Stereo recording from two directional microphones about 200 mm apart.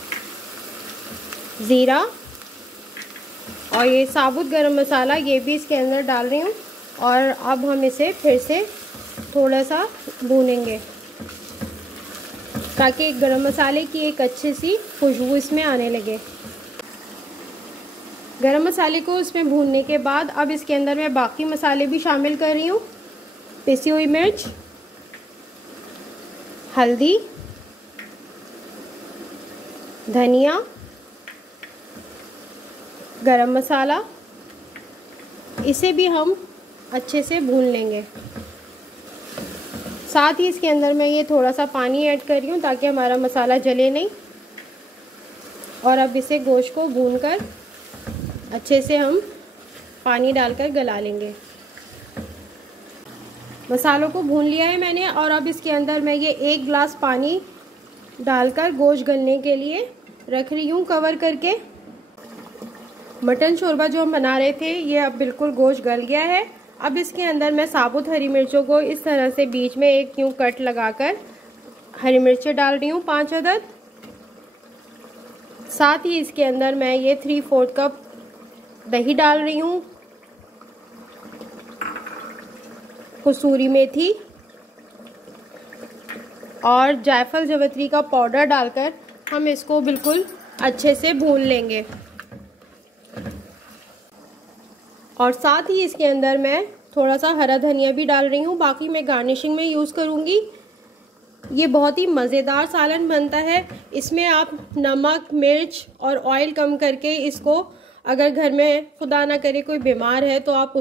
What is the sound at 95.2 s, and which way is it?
A woman's voice, 10° right (ahead or behind).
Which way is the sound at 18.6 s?
10° right (ahead or behind).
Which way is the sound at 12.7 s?
15° right (ahead or behind).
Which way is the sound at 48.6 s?
25° right (ahead or behind).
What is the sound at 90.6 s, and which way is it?
A woman's voice, 15° right (ahead or behind).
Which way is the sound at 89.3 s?
35° left (ahead or behind).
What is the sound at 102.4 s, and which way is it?
A woman's voice, 20° right (ahead or behind).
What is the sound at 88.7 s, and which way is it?
Speech, 15° left (ahead or behind).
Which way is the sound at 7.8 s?
15° right (ahead or behind).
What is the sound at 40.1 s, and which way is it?
A woman's voice, 5° left (ahead or behind).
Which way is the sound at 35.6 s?
35° left (ahead or behind).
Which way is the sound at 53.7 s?
10° right (ahead or behind).